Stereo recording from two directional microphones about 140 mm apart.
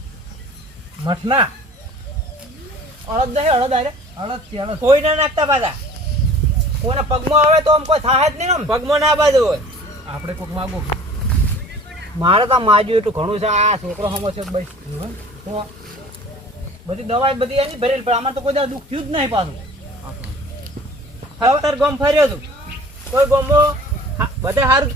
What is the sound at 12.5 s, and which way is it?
A man's voice, 40° right (ahead or behind).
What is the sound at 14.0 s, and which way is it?
Speech, 40° right (ahead or behind).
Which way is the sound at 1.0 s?
35° right (ahead or behind).